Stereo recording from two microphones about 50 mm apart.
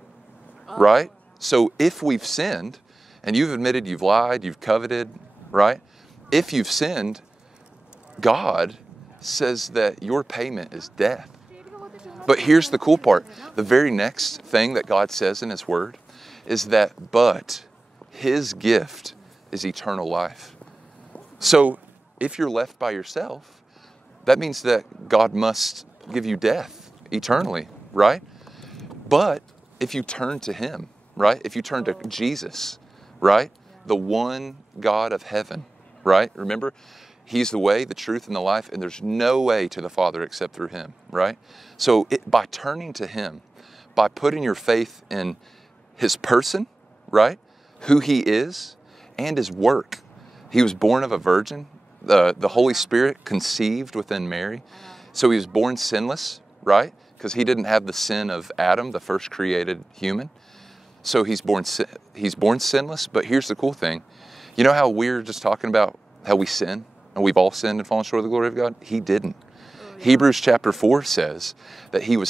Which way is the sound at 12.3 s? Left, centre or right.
Centre.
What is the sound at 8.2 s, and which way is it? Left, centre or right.
Speech, centre.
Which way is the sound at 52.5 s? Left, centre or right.
Centre.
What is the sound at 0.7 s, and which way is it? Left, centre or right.
Speech, centre.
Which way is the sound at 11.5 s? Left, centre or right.
Centre.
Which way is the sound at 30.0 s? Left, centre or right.
Centre.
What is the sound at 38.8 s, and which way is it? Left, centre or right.
Speech, centre.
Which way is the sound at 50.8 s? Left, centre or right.
Centre.